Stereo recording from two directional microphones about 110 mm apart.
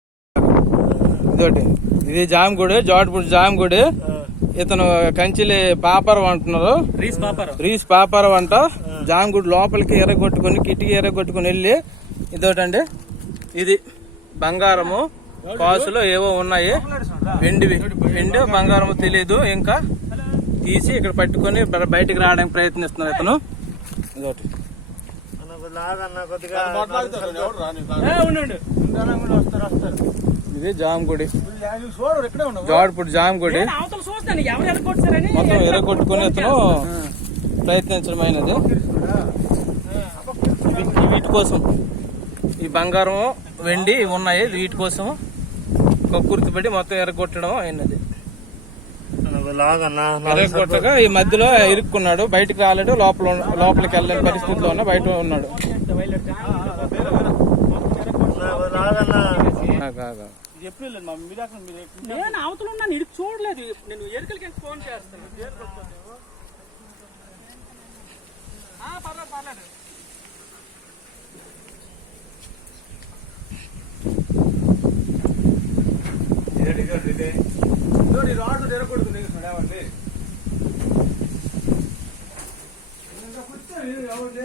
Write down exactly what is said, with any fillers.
ఇదోటి ఇది జామగుడి, జోటపూడి జామగుడి. ఇతను కంచిలి పాపరం అంటున్నారు, రీస్ పాపరం అంట. జామగుడి లోపలికి ఎర్రగొట్టుకుని కిటికీ ఎర్రగొట్టుకుని వెళ్ళి ఇదోటండి, ఇది బంగారము కాసులు ఏవో ఉన్నాయి, వెండివి. వెండి బంగారము తెలీదు. ఇంకా తీసి ఇక్కడ పట్టుకొని బయటికి రావడానికి ప్రయత్నిస్తున్నారు ఇతను. ఇదోటి ఇది జామగుడి, జోటపూడి జామగుడి. మొత్తం ఎర్రగొట్టుకుని ఇతను ప్రయత్నించడమైనది. వీటి కోసం ఈ బంగారం వెండి ఉన్నాయి, వీటి కోసం కక్కుర్తిపడి మొత్తం ఎర్రగొట్టడం అయినది. ఎర్రగొట్టగా ఈ మధ్యలో ఇరుక్కున్నాడు, బయటకు రాలేడు, లోపల లోపలికి వెళ్ళలేని పరిస్థితిలో ఉన్న బయట ఉన్నాడు. చూడలేదు నేను ఎరుకలకి ఫోన్ చేస్తాను. రాడు తెరకొడుతుంది ఎవరి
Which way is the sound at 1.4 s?
20° right (ahead or behind).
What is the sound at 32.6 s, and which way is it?
Speech, 30° right (ahead or behind).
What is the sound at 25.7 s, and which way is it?
Speech, 25° left (ahead or behind).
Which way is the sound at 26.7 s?
Centre (ahead or behind).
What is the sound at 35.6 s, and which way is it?
Speech, 50° right (ahead or behind).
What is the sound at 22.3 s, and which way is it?
Speech, 50° right (ahead or behind).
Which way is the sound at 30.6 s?
35° right (ahead or behind).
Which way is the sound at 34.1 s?
5° right (ahead or behind).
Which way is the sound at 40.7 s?
55° right (ahead or behind).